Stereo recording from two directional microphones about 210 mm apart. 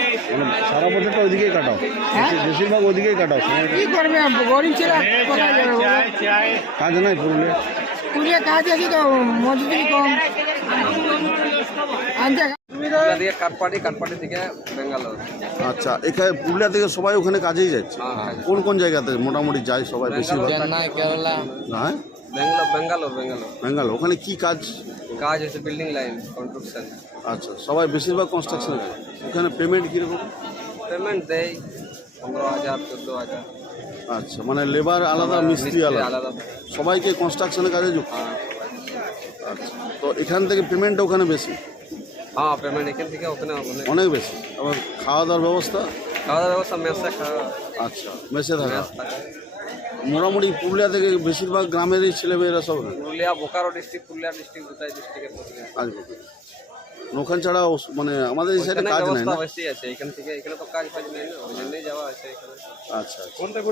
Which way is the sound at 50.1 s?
25° left (ahead or behind).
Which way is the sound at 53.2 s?
10° left (ahead or behind).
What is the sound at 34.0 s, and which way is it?
A man's voice, 20° left (ahead or behind).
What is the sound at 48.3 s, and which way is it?
A man's voice, 20° left (ahead or behind).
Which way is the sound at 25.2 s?
Centre (ahead or behind).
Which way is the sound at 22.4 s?
5° right (ahead or behind).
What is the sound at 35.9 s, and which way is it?
A man's voice, centre (ahead or behind).